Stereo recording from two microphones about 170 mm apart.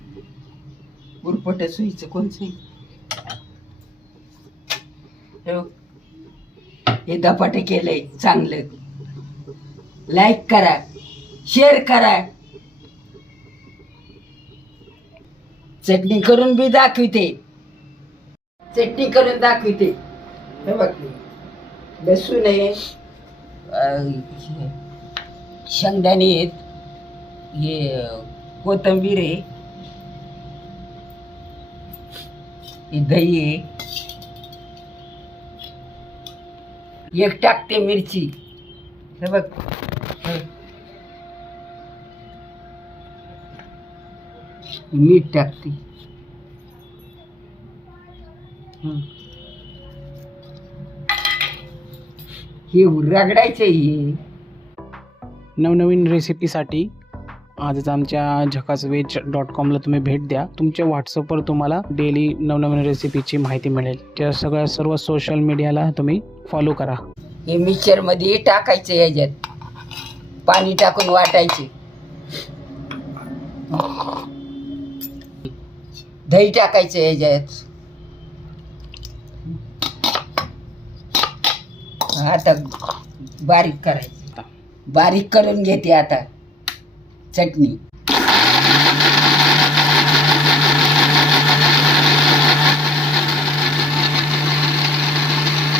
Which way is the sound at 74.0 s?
10° left (ahead or behind).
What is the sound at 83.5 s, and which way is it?
Speech, 50° right (ahead or behind).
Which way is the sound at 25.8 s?
5° left (ahead or behind).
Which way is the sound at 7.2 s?
10° left (ahead or behind).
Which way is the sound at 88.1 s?
Centre (ahead or behind).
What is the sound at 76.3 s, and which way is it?
Speech, 35° right (ahead or behind).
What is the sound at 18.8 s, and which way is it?
Speech, centre (ahead or behind).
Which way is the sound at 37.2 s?
5° right (ahead or behind).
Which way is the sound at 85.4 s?
35° right (ahead or behind).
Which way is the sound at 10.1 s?
10° left (ahead or behind).